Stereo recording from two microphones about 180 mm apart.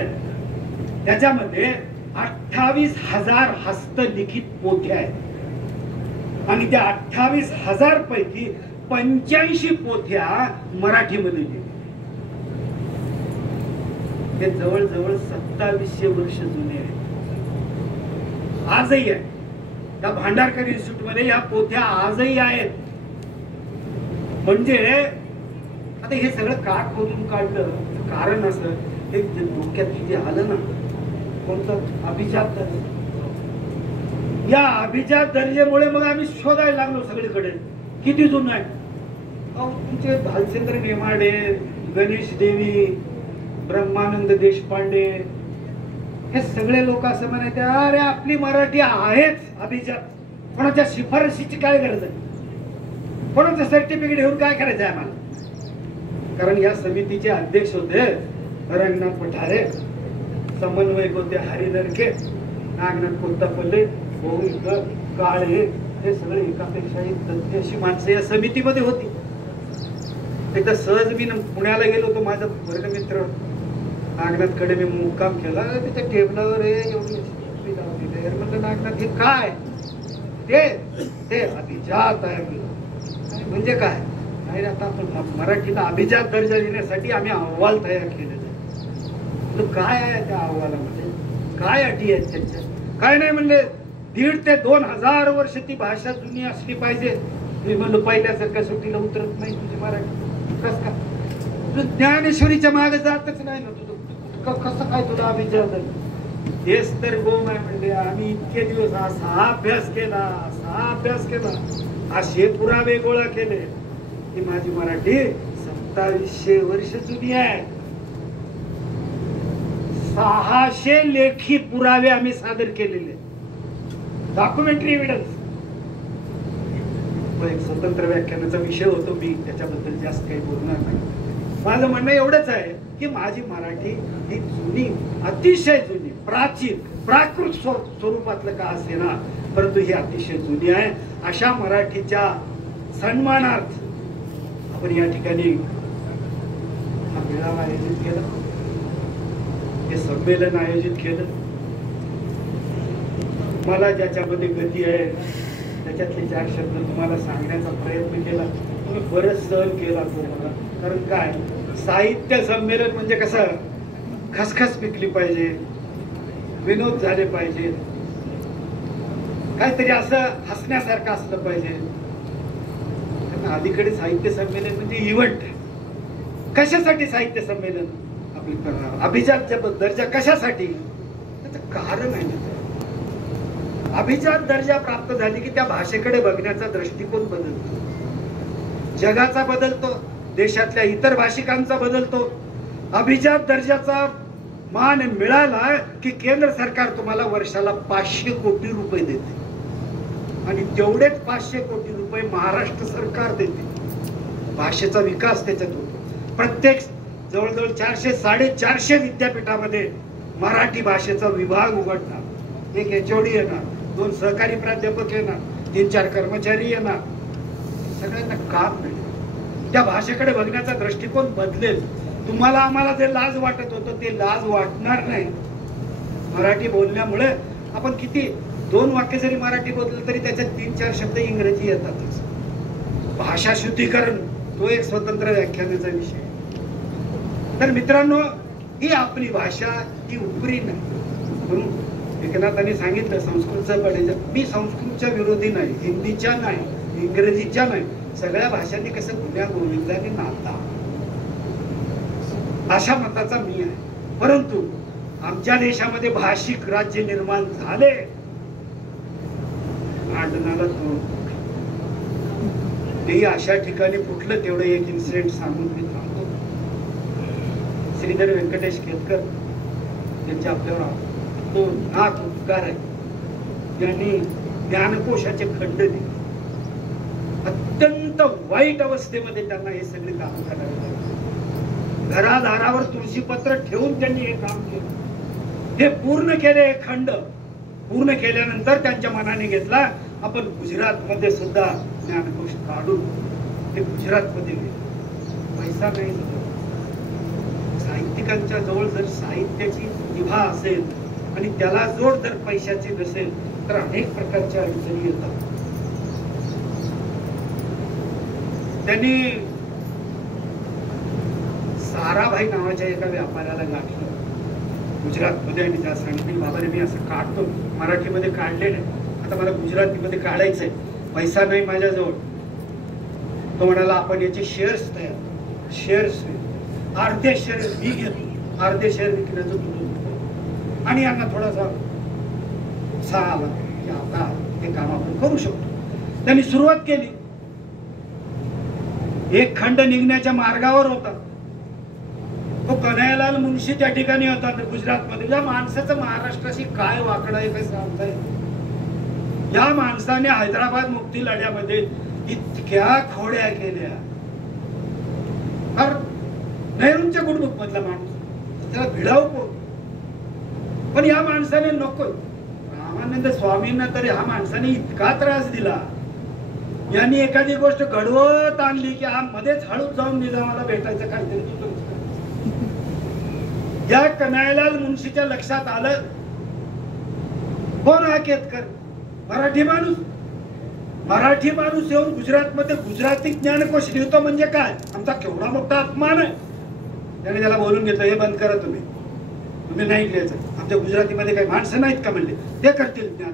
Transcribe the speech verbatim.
त्याच्यामध्ये अठ्ठावीस हजार हस्तलिखित पोथ्या आहेत आणि त्या अठ्ठावीस हजार पैकी पंच्याऐंशी पोथ्या मराठीमध्ये लिहिल्या. ते जवळजवळ सत्तावीसशे वर्ष जुने आहेत. आजही आहे त्या भांडारकर इन्स्टिट्यूट मध्ये या पोथ्या आजही आहेत. म्हणजे आता हे सगळं का खोदून काढलं कारण असं हे डोक्यात किती आलं ना, कोणतं अभिजात दर्जे. या अभिजात दर्जेमुळे मग आम्ही शोधायला लागलो सगळीकडे किती जुनं आहे. तुमचे भालचंद्र नेमाडे, गणेश देवी, ब्रह्मानंद देशपांडे हे सगळे लोक असं म्हणायचे अरे आपली मराठी आहेच अभिजात, कोणाच्या शिफारशीची काय गरज आहे, कोणाचं सर्टिफिकेट घेऊन काय करायचं आहे आम्हाला. कारण या समितीचे अध्यक्ष होते रंगनाथ पठारे, समन्वयक होते हरिधरके, नागनाथ कोत्तापल्ले, भोईकर, काळे, हे सगळे एकापेक्षा एक तज्ञ अशी माणसं या समितीमध्ये होती. एकदा सहज मी पुण्याला गेलो होतो, माझा वर्गमित्र नागनाथकडे मी मुक्काम केला. त्याच्या टेबलावर हे एवढी म्हणलं नागनाथ हे काय, ते ते अभिजात आहे. म्हणजे काय नाही, आता आपण मराठीला अभिजात दर्जा देण्यासाठी आम्ही अहवाल तयार केलेला आहे. काय आहे त्या अहवालामध्ये, काय अटी आहेत त्यांच्या, काय नाही म्हणले. दीड ते दोन हजार वर्ष ती भाषा जुनी असली पाहिजे. मी म्हणलो पहिल्यासारख्या सुट्टीला उतरत नाही तुझी मराठी, कस का तुझं ज्ञानेश्वरीच्या मागे जातच नाही ना, तुझं कसं काय तुला अभिजात. हेच तर गोम आहे म्हणजे. आम्ही इतके दिवस असा अभ्यास केला असा अभ्यास केला असे पुरावे गोळा केले की माझी मराठी सत्तावीसशे वर्ष जुनी आहे. सहाशे लेखी पुरावे आम्ही सादर केलेले, डॉक्युमेंटरी एव्हिडन्स. एक स्वतंत्र व्याख्यानाचा विषय होतो, मी त्याच्याबद्दल जास्त काही बोलणार नाही. माझं म्हणणं एवढंच आहे की माझी मराठी ही जुनी, अतिशय जुनी, प्राचीन, प्राकृत स्वरूपातलं का असे ना, परंतु ही अतिशय जुनी आहे. अशा मराठीच्या सन्मानार्थ आपण या ठिकाणी हा मेळावा आयोजित केला, हे संमेलन आयोजित केलं. मला ज्याच्यामध्ये गती आहे त्याच्यातले चार शब्द तुम्हाला सांगण्याचा प्रयत्न केला. तुम्ही बरंच सहन केला तुम्हाला. कारण काय, साहित्य संमेलन म्हणजे कसं, खसखस पिकली पाहिजे, विनोद झाले पाहिजे, काहीतरी असं हसण्यासारखं असलं पाहिजे. अलीकडे साहित्य संमेलन म्हणजे इव्हेंट. कशासाठी साहित्य संमेलन, आपली अभिजात दर्जा कशासाठी, त्याचं कारण आहे ना. अभिजात दर्जा प्राप्त झाली की त्या भाषेकडे बघण्याचा दृष्टिकोन बदलतो, जगाचा बदलतो, देशातल्या इतर भाषिकांचा बदलतो. अभिजात दर्जाचा मान मिळाला की केंद्र सरकार तुम्हाला वर्षाला पाचशे कोटी रुपये देते आणि तेवढेच पाचशे कोटी रुपये महाराष्ट्र सरकार देते. भाषेचा विकास त्याच्यात होतो. प्रत्येक जवळजवळ चारशे साडेचारशे विद्यापीठामध्ये मराठी भाषेचा विभाग उघडला. एक एचओडी येणार, दोन सहकारी प्राध्यापक येणार, तीन चार कर्मचारी येणार, सगळ्यांना काम मिळेल. त्या भाषेकडे बघण्याचा दृष्टिकोन बदलेल. तुम्हाला आम्हाला जे लाज वाटत होतं ते लाज वाटणार नाही. मराठी बोलण्यामुळे आपण किती दोन वाक्य जरी मराठी बोललं तरी त्याच्यात तीन चार शब्द इंग्रजी येतातच. भाषा शुद्धीकरण तो एक स्वतंत्र व्याख्यानाचा विषय. तर मित्रांनो, ही आपली भाषा ही उपरी नाही. म्हणून एकनाथांनी सांगितलं संस्कृतचं पडेल. मी संस्कृतच्या विरोधी नाही, हिंदीच्या नाही, इंग्रजीच्या नाही. सगळ्या भाषांनी कसं गुन्ह्या गोविंदाने नाता, अशा मताचा मी आहे. परंतु आमच्या देशामध्ये भाषिक राज्य निर्माण झाले, भांडणाला तो तेही अशा ठिकाणी कुठलं तेवढं एक इन्सिडेंट सांगून मी थांबतो. श्रीधर व्यंकटेश केतकर त्यांच्या आपल्यावर तो नाथ उपकार आहे. त्यांनी ज्ञानकोशाचे खंड दिले. अत्यंत वाईट अवस्थेमध्ये त्यांना हे सगळे काम करावे लागले. घरादारावर तुळशीपत्र ठेवून त्यांनी हे काम केलं. हे पूर्ण केले. हे खंड पूर्ण केल्यानंतर त्यांच्या मनाने घेतला आपण गुजरात मध्ये सुद्धा ज्ञानकोश काढून ते गुजरात मध्ये गेले. पैसा नाही. साहित्यिकांच्या जवळ जर साहित्याची निभा असेल आणि त्याला जोड जर पैशाची नसेल तर अनेक प्रकारच्या अडचणी येतात. त्यांनी साराभाई नावाच्या एका व्यापाऱ्याला गाठलं गुजरात मध्ये आणि त्या सांगितलं बाबा रे मी असं काढतो, मराठीमध्ये काढले नाही, आता मला गुजरातीमध्ये काढायचंय, पैसा नाही माझ्याजवळ. तो म्हणाला आपण याचे शेअर्स तयार शेअर्स अर्धे शेअर मी घेतो, अर्धे शेअर विकण्याचं तुझं, आणि यांना थोडासा उत्साह आला की आता हे काम आपण करू शकतो. त्यांनी सुरुवात केली. एक खंड निघण्याच्या मार्गावर होता. तो कन्हैयालाल मुंशी त्या ठिकाणी होता गुजरात मध्ये. या माणसाचं महाराष्ट्राशी काय वाकडं आहे काय सांगताय. या माणसाने हैदराबाद मुक्ती लढ्यामध्ये इतक्या खोड्या केल्या. तर नेहरूंच्या गुडबुक मधला माणूस, त्याला भिडाव कोण. पण या माणसाने नको, रामानंद स्वामींना तरी हा माणसाने इतका त्रास दिला. यांनी एखादी गोष्ट घडवत आणली की हा मध्येच हळूच जाऊन निजामाला भेटायचं काहीतरी. या कन्हैयालाल मुंशीच्या लक्षात आलं कोण हा केतकर, मराठी माणूस. मराठी माणूस येऊन गुजरात मध्ये गुजराती ज्ञानकोश लिहितो म्हणजे काय, आमचा केवढा मोठा अपमान आहे. त्याने त्याला बोलून घेतलं, हे बंद करा तुम्ही, तुम्ही नाही लिहायचं, आमच्या गुजरातीमध्ये काही माणसं नाहीत का म्हणले, ते करतील ज्ञान.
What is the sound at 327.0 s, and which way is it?
A man's voice, 60° right (ahead or behind).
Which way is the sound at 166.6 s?
60° right (ahead or behind).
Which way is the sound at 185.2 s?
60° right (ahead or behind).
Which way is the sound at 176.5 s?
65° right (ahead or behind).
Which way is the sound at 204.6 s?
60° right (ahead or behind).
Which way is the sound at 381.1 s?
70° right (ahead or behind).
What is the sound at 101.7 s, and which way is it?
A man's voice, 60° right (ahead or behind).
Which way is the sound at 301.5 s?
60° right (ahead or behind).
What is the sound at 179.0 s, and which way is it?
A man's voice, 60° right (ahead or behind).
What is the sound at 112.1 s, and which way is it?
A man's voice, 60° right (ahead or behind).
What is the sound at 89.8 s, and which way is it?
A man's voice, 60° right (ahead or behind).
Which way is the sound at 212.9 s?
60° right (ahead or behind).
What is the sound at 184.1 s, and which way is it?
A man's voice, 65° right (ahead or behind).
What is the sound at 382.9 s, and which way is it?
A man's voice, 65° right (ahead or behind).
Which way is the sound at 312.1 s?
60° right (ahead or behind).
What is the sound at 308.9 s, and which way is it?
Speech, 60° right (ahead or behind).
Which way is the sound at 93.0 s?
60° right (ahead or behind).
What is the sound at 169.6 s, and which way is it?
A man's voice, 65° right (ahead or behind).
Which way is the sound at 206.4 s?
60° right (ahead or behind).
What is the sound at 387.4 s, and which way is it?
A man's voice, 60° right (ahead or behind).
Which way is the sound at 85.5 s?
60° right (ahead or behind).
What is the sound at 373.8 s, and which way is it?
A man's voice, 65° right (ahead or behind).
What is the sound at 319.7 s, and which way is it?
A man's voice, 70° right (ahead or behind).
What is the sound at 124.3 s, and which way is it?
Speech, 55° right (ahead or behind).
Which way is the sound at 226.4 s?
60° right (ahead or behind).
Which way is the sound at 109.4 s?
55° right (ahead or behind).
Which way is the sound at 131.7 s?
60° right (ahead or behind).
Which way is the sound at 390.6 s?
65° right (ahead or behind).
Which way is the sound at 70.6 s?
60° right (ahead or behind).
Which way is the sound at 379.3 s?
65° right (ahead or behind).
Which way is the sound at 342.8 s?
65° right (ahead or behind).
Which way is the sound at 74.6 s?
60° right (ahead or behind).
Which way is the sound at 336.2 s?
60° right (ahead or behind).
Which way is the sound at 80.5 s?
60° right (ahead or behind).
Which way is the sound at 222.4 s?
65° right (ahead or behind).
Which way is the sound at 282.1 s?
60° right (ahead or behind).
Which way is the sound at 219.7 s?
60° right (ahead or behind).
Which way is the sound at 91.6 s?
60° right (ahead or behind).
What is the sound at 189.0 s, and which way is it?
A man's voice, 60° right (ahead or behind).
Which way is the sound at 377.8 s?
65° right (ahead or behind).